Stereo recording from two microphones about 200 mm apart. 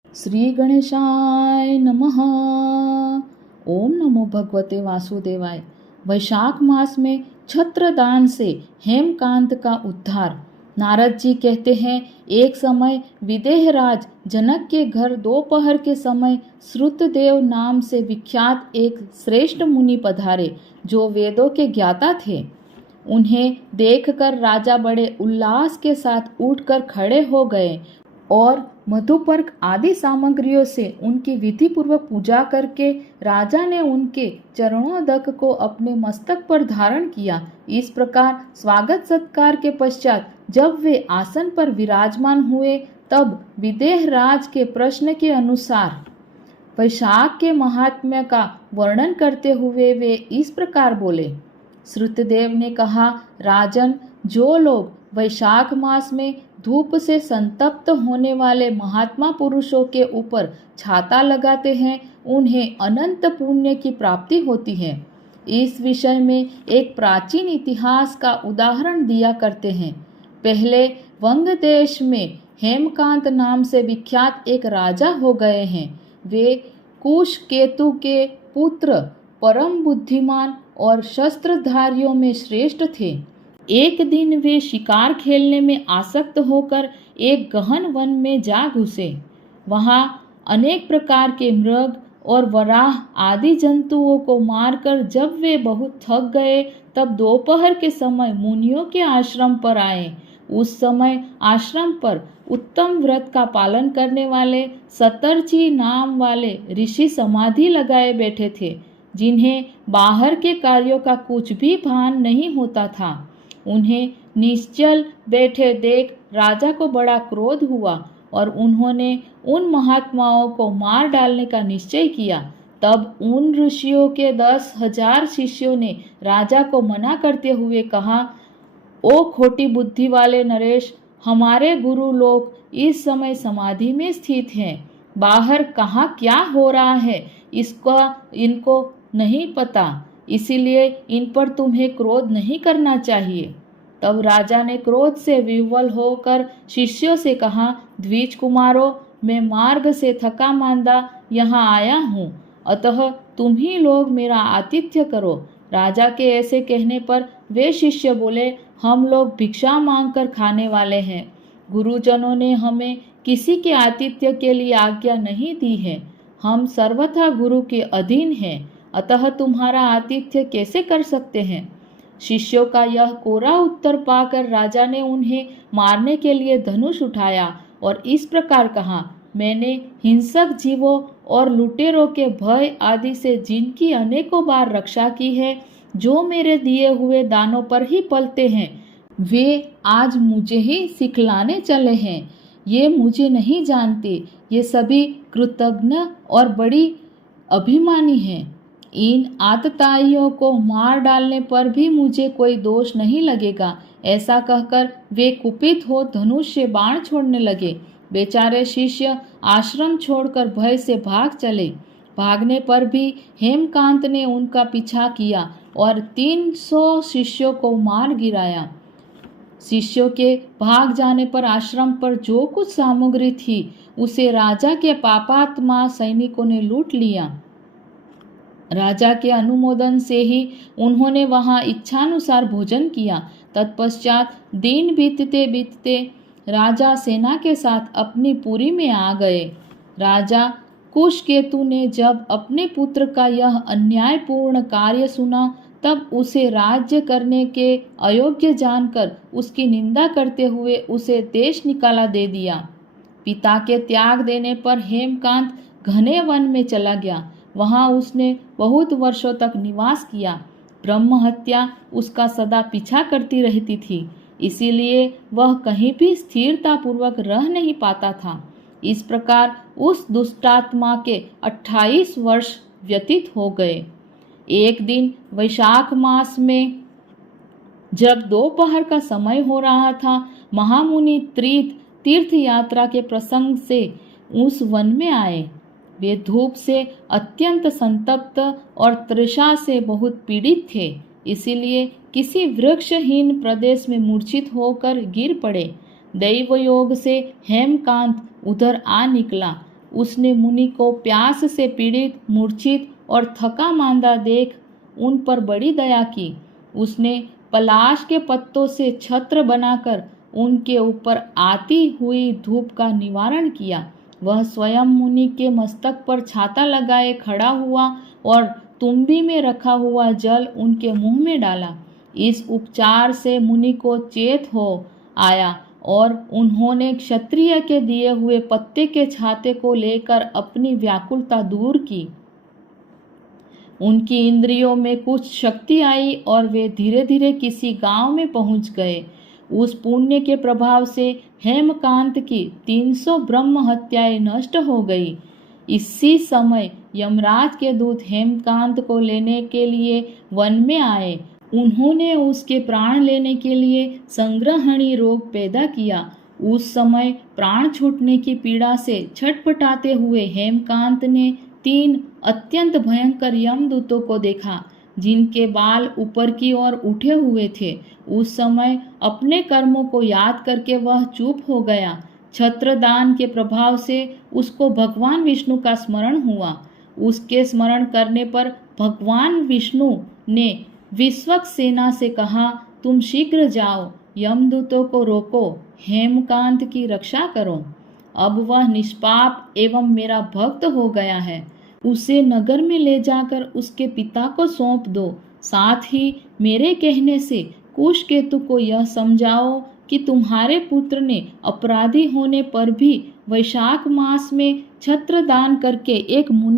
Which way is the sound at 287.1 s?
30° right (ahead or behind).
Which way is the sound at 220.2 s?
40° right (ahead or behind).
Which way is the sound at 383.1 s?
35° right (ahead or behind).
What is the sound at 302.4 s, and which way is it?
A woman's voice, 25° right (ahead or behind).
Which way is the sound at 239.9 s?
40° right (ahead or behind).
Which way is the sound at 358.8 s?
35° right (ahead or behind).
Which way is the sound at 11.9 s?
40° right (ahead or behind).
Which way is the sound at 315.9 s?
25° right (ahead or behind).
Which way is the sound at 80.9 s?
20° right (ahead or behind).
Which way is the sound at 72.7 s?
35° right (ahead or behind).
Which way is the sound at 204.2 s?
45° right (ahead or behind).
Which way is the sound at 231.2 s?
40° right (ahead or behind).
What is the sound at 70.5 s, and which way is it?
A woman's voice, 35° right (ahead or behind).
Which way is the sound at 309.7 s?
40° right (ahead or behind).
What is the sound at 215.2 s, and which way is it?
Speech, 40° right (ahead or behind).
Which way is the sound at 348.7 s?
40° right (ahead or behind).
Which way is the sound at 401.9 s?
45° right (ahead or behind).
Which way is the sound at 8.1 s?
20° right (ahead or behind).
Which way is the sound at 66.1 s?
25° right (ahead or behind).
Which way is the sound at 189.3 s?
20° right (ahead or behind).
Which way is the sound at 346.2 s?
25° right (ahead or behind).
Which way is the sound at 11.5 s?
15° right (ahead or behind).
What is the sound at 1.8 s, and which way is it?
Speech, 30° right (ahead or behind).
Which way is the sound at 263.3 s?
30° right (ahead or behind).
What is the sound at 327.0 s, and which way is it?
Speech, 25° right (ahead or behind).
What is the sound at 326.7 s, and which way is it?
A woman's voice, 35° right (ahead or behind).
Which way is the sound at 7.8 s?
35° right (ahead or behind).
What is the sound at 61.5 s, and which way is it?
Speech, 15° right (ahead or behind).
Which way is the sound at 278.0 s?
30° right (ahead or behind).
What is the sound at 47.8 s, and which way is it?
A woman's voice, 20° right (ahead or behind).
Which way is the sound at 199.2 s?
35° right (ahead or behind).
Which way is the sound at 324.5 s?
45° right (ahead or behind).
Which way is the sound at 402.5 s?
30° right (ahead or behind).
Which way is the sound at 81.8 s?
40° right (ahead or behind).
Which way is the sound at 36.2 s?
20° right (ahead or behind).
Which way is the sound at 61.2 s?
35° right (ahead or behind).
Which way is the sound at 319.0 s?
40° right (ahead or behind).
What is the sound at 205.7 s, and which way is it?
Speech, 40° right (ahead or behind).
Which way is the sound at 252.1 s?
Centre (ahead or behind).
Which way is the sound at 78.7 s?
20° right (ahead or behind).